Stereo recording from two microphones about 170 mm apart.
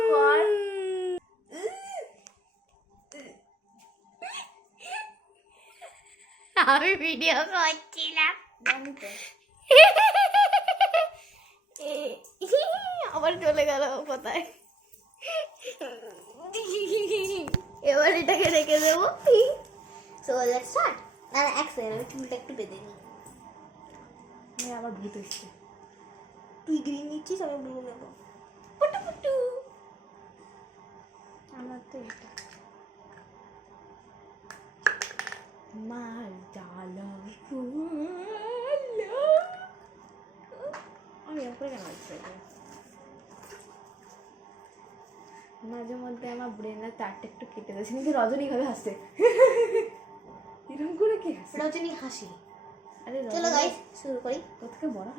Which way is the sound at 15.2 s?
10° left (ahead or behind).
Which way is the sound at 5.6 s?
Centre (ahead or behind).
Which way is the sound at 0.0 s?
15° left (ahead or behind).